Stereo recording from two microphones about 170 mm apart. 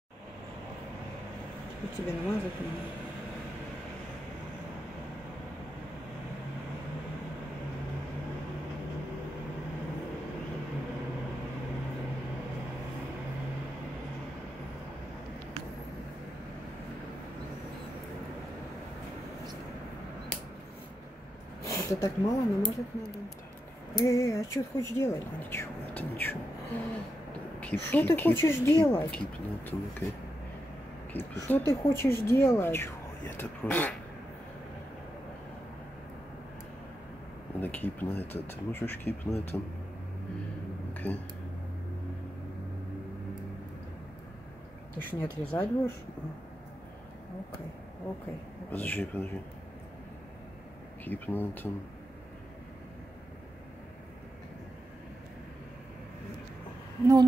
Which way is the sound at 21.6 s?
15° left (ahead or behind).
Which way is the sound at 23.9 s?
20° left (ahead or behind).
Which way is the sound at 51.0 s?
10° left (ahead or behind).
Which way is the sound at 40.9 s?
10° left (ahead or behind).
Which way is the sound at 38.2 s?
10° left (ahead or behind).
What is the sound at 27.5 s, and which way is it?
Speech, 10° left (ahead or behind).